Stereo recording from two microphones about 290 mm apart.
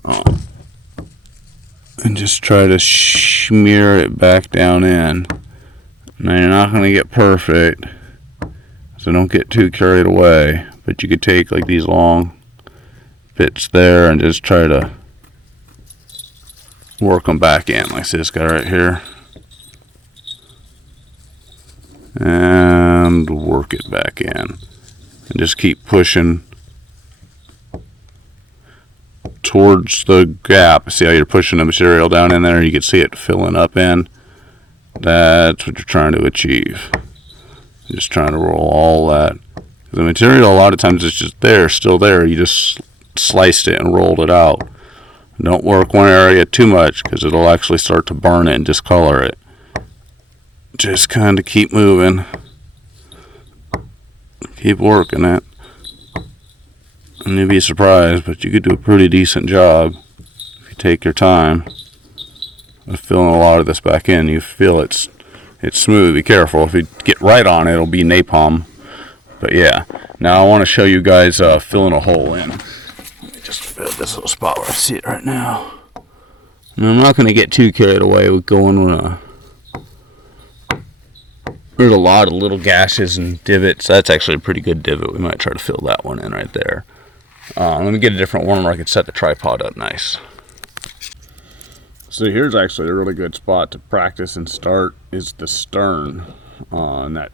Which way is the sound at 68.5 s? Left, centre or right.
Centre.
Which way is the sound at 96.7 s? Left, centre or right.
Right.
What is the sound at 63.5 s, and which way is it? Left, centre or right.
Speech, centre.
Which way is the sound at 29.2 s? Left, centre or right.
Centre.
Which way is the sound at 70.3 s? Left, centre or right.
Right.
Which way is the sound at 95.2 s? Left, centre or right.
Centre.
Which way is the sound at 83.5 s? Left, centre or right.
Centre.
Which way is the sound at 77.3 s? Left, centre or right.
Right.